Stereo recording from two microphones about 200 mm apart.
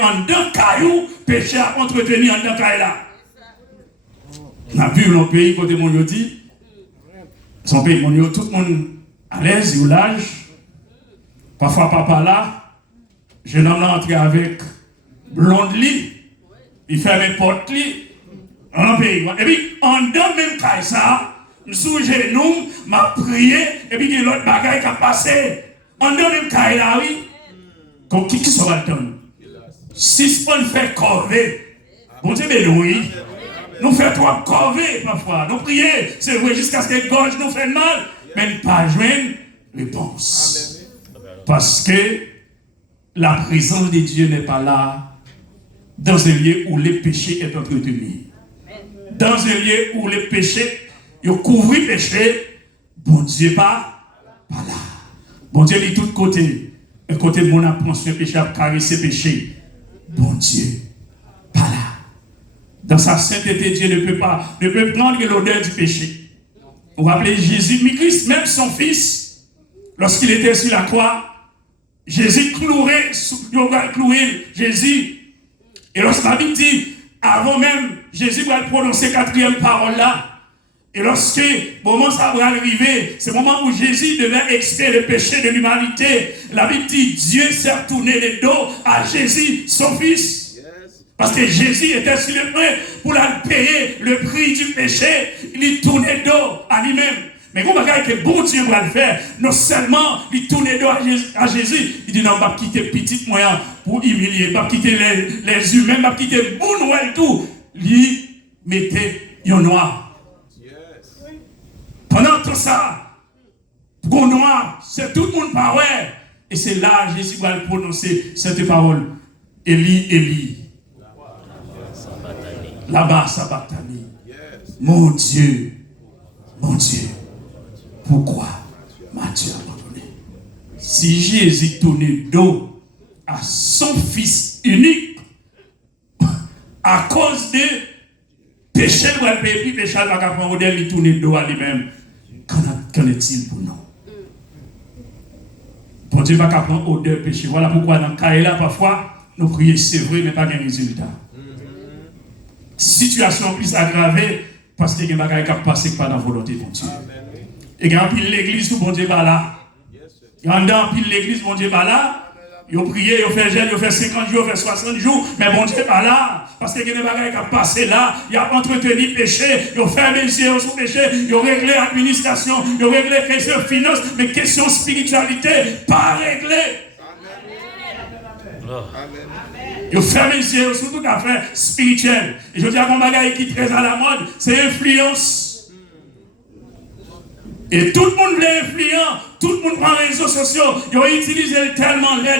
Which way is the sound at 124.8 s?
50° right (ahead or behind).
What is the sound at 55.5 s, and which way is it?
A man's voice, 55° right (ahead or behind).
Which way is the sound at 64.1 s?
50° right (ahead or behind).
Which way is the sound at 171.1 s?
55° right (ahead or behind).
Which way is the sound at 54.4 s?
55° right (ahead or behind).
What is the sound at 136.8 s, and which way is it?
A man's voice, 50° right (ahead or behind).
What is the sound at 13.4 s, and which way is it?
A man's voice, 50° right (ahead or behind).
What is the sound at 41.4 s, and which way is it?
A man's voice, 55° right (ahead or behind).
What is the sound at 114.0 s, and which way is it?
A man's voice, 55° right (ahead or behind).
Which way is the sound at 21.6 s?
50° right (ahead or behind).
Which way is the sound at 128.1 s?
55° right (ahead or behind).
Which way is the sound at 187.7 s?
55° right (ahead or behind).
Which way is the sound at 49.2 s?
55° right (ahead or behind).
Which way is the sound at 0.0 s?
55° right (ahead or behind).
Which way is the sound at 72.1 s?
50° right (ahead or behind).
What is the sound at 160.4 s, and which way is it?
A man's voice, 55° right (ahead or behind).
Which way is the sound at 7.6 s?
50° right (ahead or behind).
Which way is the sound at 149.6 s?
55° right (ahead or behind).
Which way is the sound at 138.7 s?
55° right (ahead or behind).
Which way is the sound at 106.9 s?
50° right (ahead or behind).